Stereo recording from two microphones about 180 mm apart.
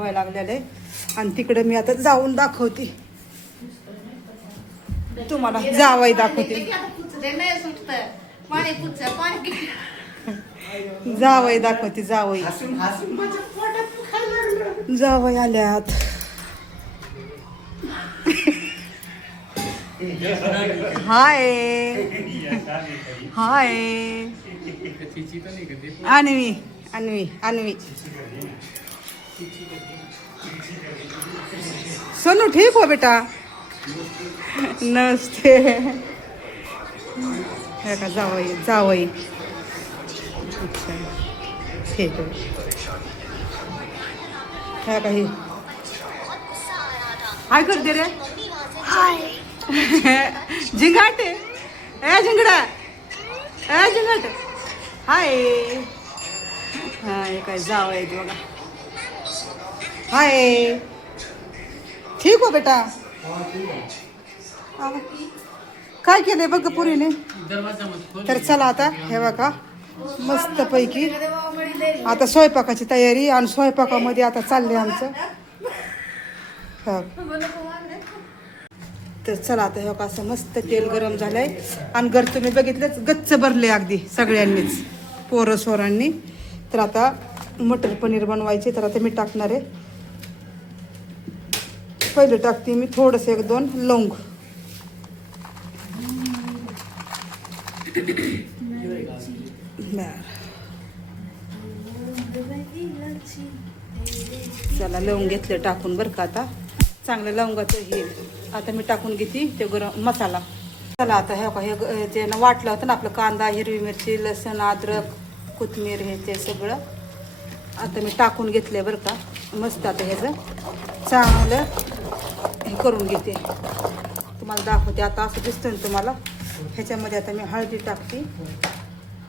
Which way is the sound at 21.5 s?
Centre (ahead or behind).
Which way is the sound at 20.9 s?
Centre (ahead or behind).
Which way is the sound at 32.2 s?
10° right (ahead or behind).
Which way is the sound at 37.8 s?
Centre (ahead or behind).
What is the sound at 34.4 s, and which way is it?
Speech, 5° right (ahead or behind).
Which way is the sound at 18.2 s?
10° right (ahead or behind).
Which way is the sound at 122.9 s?
Centre (ahead or behind).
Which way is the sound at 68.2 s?
Centre (ahead or behind).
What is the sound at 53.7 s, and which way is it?
A woman's voice, 5° left (ahead or behind).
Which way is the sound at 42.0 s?
Centre (ahead or behind).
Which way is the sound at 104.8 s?
5° left (ahead or behind).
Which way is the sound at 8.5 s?
Centre (ahead or behind).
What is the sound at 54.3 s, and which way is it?
Giggle, 20° right (ahead or behind).